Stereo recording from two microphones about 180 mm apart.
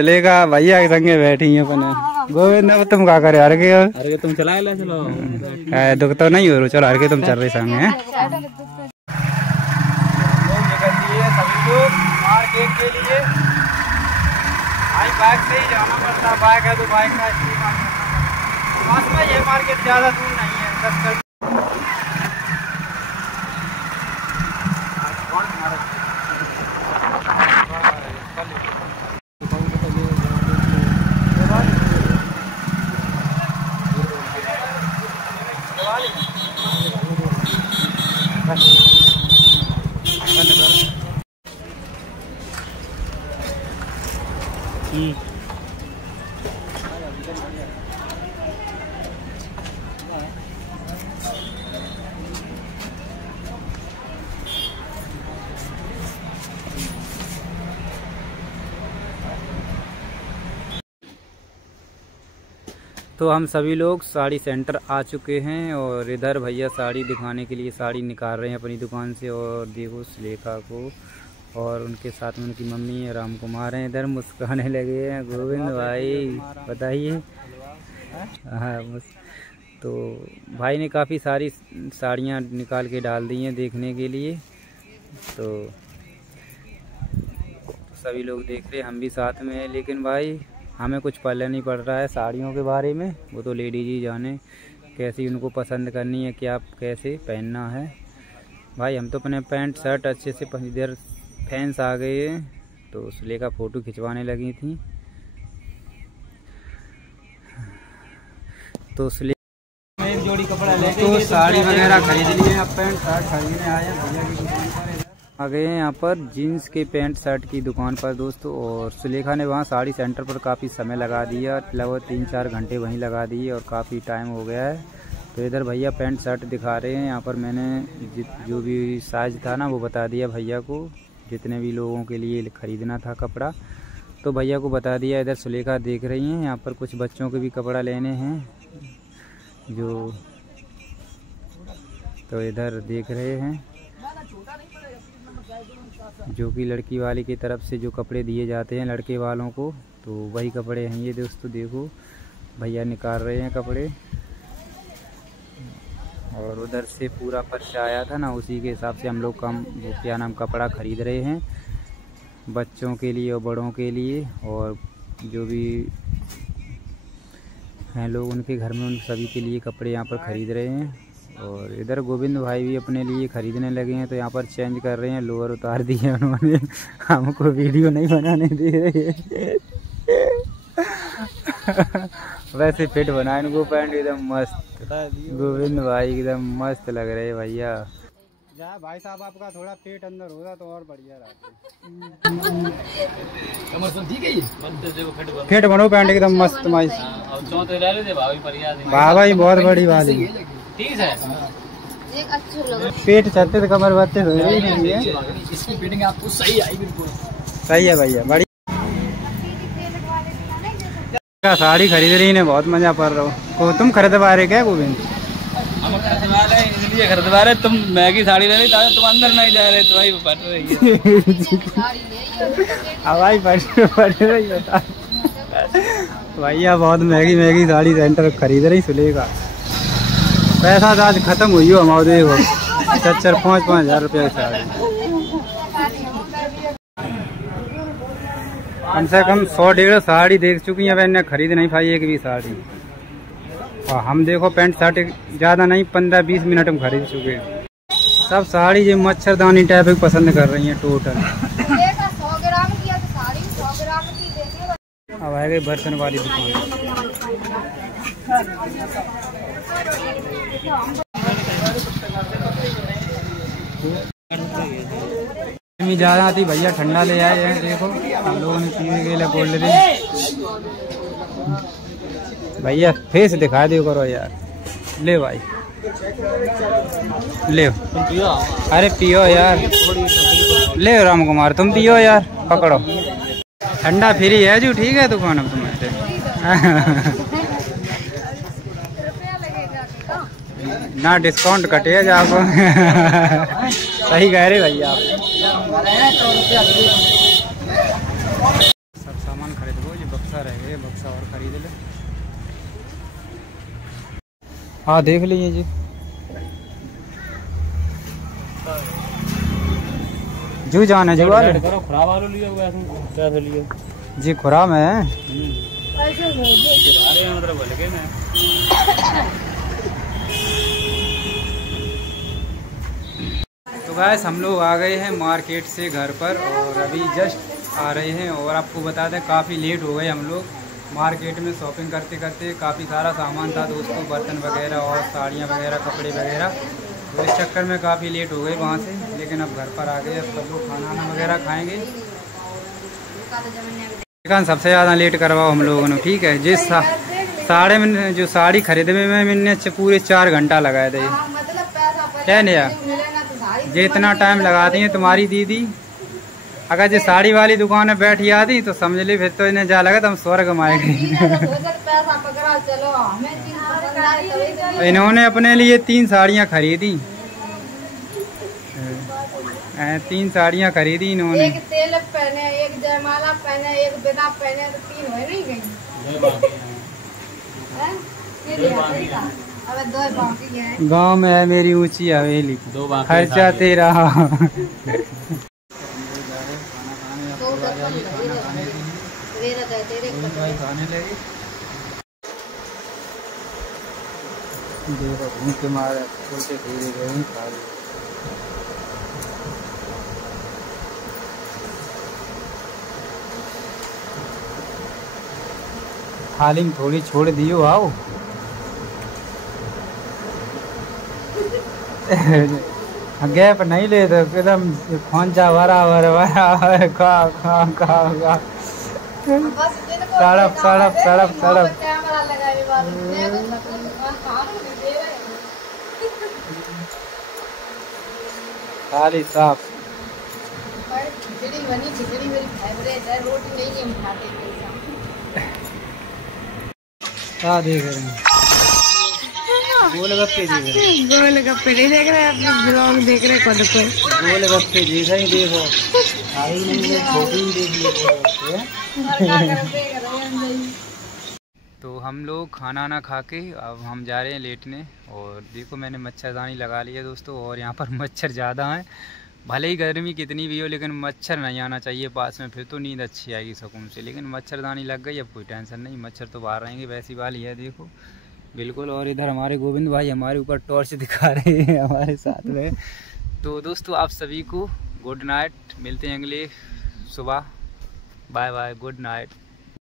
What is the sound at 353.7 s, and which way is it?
Speech, 5° right (ahead or behind).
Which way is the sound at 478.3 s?
50° left (ahead or behind).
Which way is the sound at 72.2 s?
10° right (ahead or behind).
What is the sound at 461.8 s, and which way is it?
Speech, 5° right (ahead or behind).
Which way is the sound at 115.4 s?
10° right (ahead or behind).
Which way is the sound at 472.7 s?
10° right (ahead or behind).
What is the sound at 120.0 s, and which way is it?
Speech, 10° right (ahead or behind).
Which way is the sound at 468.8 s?
40° right (ahead or behind).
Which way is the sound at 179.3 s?
40° right (ahead or behind).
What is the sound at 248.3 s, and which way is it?
Speech, centre (ahead or behind).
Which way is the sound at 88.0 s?
Centre (ahead or behind).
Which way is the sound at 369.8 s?
10° right (ahead or behind).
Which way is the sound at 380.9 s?
25° right (ahead or behind).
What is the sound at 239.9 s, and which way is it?
Speech, 10° left (ahead or behind).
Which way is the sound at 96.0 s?
Centre (ahead or behind).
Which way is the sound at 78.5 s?
5° right (ahead or behind).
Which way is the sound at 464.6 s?
45° left (ahead or behind).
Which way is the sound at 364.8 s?
5° right (ahead or behind).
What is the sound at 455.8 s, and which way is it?
Speech, 45° left (ahead or behind).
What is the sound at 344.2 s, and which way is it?
A man's voice, 5° right (ahead or behind).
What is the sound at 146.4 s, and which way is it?
Speech, 5° right (ahead or behind).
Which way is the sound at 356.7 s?
5° right (ahead or behind).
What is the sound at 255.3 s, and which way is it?
Speech, 15° left (ahead or behind).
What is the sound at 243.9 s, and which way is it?
Speech, 10° left (ahead or behind).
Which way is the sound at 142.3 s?
5° right (ahead or behind).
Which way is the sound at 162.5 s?
10° right (ahead or behind).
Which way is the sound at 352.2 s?
5° right (ahead or behind).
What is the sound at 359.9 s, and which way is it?
Speech, 5° right (ahead or behind).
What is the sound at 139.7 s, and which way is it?
Speech, 35° right (ahead or behind).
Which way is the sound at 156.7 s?
10° right (ahead or behind).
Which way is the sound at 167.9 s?
10° right (ahead or behind).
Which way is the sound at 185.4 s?
10° right (ahead or behind).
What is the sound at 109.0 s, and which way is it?
Speech, 5° right (ahead or behind).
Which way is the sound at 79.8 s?
10° right (ahead or behind).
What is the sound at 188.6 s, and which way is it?
Speech, 20° left (ahead or behind).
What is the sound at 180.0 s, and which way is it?
Hiccup, 25° right (ahead or behind).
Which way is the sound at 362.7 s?
30° right (ahead or behind).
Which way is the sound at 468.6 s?
20° right (ahead or behind).